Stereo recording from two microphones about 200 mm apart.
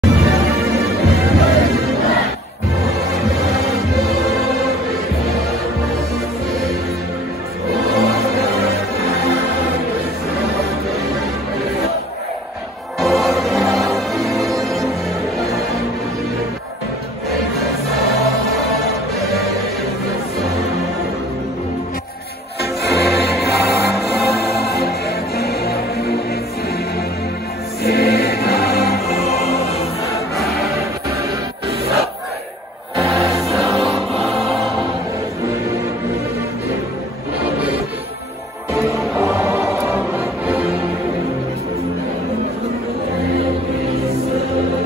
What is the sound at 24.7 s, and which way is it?
Music, 55° left (ahead or behind).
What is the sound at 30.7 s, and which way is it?
Music, 15° right (ahead or behind).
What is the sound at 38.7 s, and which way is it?
Music, 15° right (ahead or behind).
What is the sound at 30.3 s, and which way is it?
Music, centre (ahead or behind).